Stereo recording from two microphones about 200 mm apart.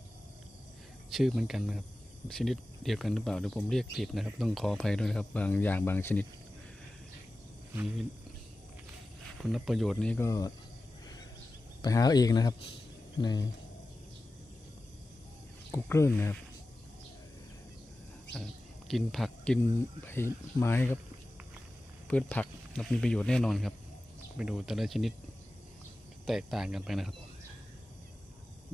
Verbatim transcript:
ชื่อเหมือนกันนะครับชนิดเดียวกันหรือเปล่าหรือผมเรียกผิดนะครับต้องขออภัยด้วยนะครับบางอย่างบางชนิดนี่ผลประโยชน์นี้ก็ไปหาเองนะครับใน Google นะครับกินผักกินใบไม้ครับพืชผักมีประโยชน์แน่นอนครับไปดูแต่ละชนิดแตกต่างกันไปนะครับ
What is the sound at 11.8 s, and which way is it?
Speech, 20° left (ahead or behind).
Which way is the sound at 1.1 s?
Centre (ahead or behind).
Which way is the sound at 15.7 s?
10° left (ahead or behind).